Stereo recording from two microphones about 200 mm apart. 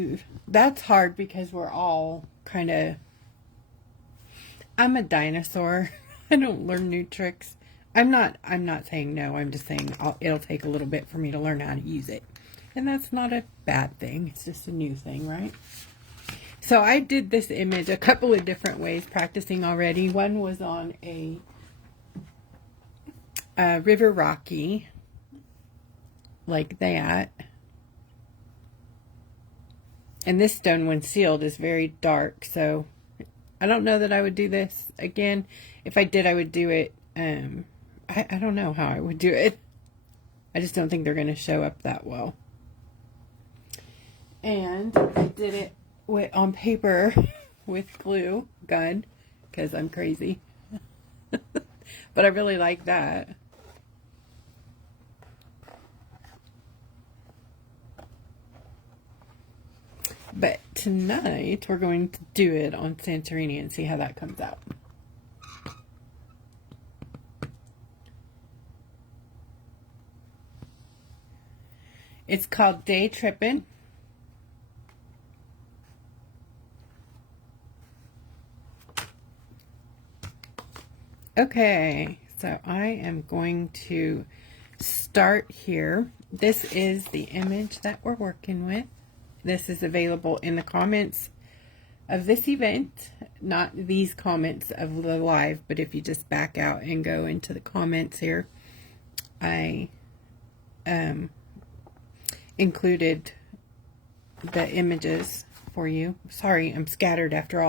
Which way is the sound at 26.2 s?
40° left (ahead or behind).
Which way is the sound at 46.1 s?
45° left (ahead or behind).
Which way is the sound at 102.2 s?
45° left (ahead or behind).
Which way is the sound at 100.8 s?
45° left (ahead or behind).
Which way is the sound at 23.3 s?
50° left (ahead or behind).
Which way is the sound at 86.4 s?
45° left (ahead or behind).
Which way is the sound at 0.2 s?
50° left (ahead or behind).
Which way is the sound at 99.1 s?
50° left (ahead or behind).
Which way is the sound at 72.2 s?
45° left (ahead or behind).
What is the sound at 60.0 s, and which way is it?
Speech, 45° left (ahead or behind).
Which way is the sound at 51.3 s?
40° left (ahead or behind).